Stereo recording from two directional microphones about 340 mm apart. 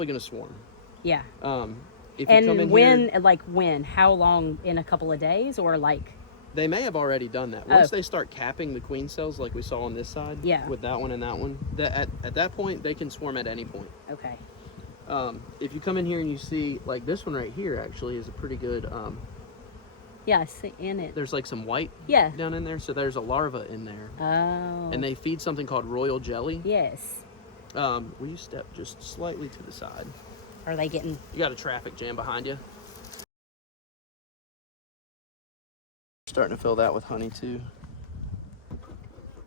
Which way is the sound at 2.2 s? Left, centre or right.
Left.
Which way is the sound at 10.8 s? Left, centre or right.
Centre.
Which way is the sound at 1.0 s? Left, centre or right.
Left.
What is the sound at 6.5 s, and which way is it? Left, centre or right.
Speech, centre.